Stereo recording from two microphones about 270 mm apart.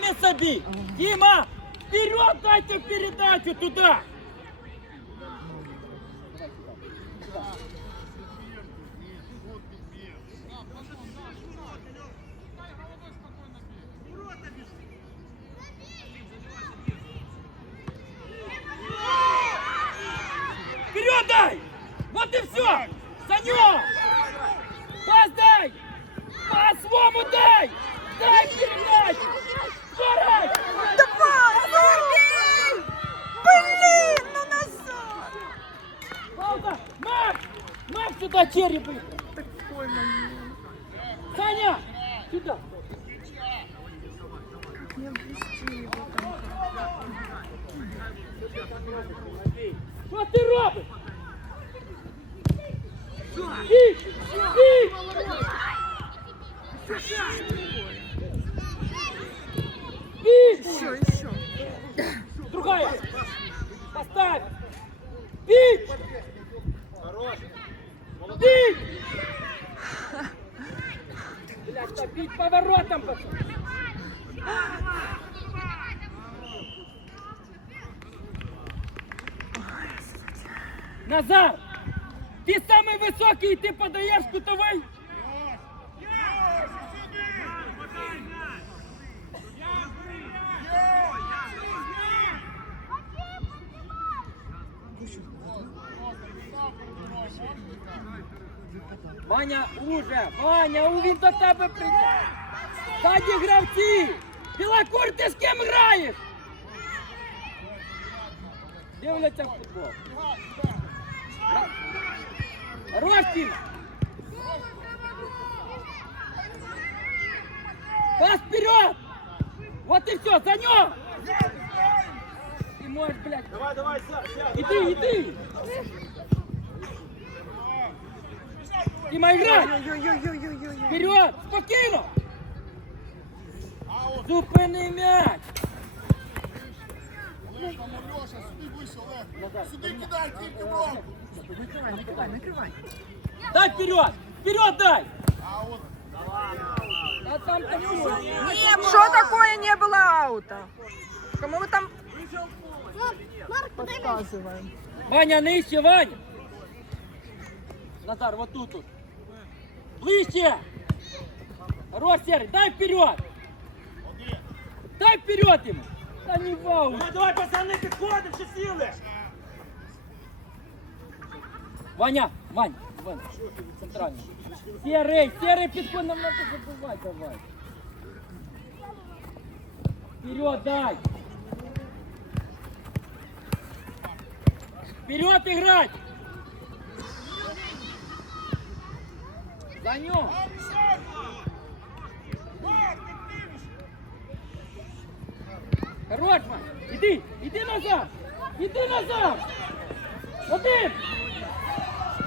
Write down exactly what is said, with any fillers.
собі. Дима, вперед дайте передачу туда. Вперед дай! Вот и все! Санек! Пас дай! Пас свому дай! Дай передачу! Давай! Давай, Сергей! Блин, ну назад! Пауза! Макс! Макс сюда черепы! Такой момент! Саня! Сюда! Не отпусти его там. Что ты робишь? И! И! И! Еще, еще. Другая. Поставь. Бить! Бить! Блядь, побить поворотом, пацан. Назар! Ты самый высокий, и ты подаешь кутовой? Ваня, уже! Ваня, він до тебе прийде! Ззаді гравці! Білокур, ти з ким граєш? Дивляться в футбол. Ростін! Пас вперед! Вот и все, за нем! Ты можешь, блядь! Давай, давай, сядь! Иди, иди! Дима, играй! Вперед! Спокойно! Зупини мяч! Леша, сюди вище, Олег! Сюди кидай, тільки в руку! Накривай, накривай, накривай! Дай вперед! Вперед дай! Да там такое! Что такое не было аута? Кому вы там подсказываем? Ваня, нижче, Ваня! Назар, вот тут, тут! Ближче! Хорош, Серый, дай вперед! Дай вперед ему! Да не вау! Давай, давай, пацаны, підходим, ще сили! Ваня, Вань, Вань, центральный. Серый, Серый, підходь, нам надо забывать, давай. Вперед дай! Вперед играть! За нем! Хорош, Вань! Иди! Иди назад! Иди назад! Один!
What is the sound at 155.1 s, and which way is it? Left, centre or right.
A man's voice, left.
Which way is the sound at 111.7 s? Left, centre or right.
Left.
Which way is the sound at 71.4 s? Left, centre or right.
Left.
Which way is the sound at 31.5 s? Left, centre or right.
Left.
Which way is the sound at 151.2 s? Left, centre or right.
Left.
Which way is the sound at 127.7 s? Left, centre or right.
Right.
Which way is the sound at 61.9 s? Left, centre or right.
Left.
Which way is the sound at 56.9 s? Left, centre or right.
Centre.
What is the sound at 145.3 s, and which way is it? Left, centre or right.
Basketball bounce, centre.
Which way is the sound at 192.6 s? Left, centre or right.
Right.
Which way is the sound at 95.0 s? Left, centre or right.
Right.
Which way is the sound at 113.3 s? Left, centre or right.
Left.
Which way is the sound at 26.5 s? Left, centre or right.
Left.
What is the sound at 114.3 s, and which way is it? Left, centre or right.
Vehicle, left.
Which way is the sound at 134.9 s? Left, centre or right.
Left.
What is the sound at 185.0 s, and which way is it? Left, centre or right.
A man's voice, left.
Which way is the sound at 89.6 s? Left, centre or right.
Right.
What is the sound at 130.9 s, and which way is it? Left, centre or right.
A man's voice, left.